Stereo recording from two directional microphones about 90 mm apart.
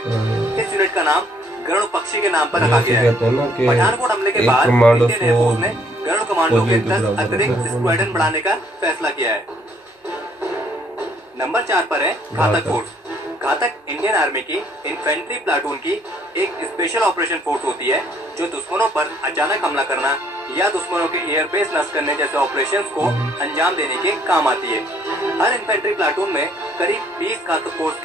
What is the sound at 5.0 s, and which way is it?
A man's voice, 25° right (ahead or behind).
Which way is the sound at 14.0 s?
30° right (ahead or behind).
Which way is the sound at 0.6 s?
25° right (ahead or behind).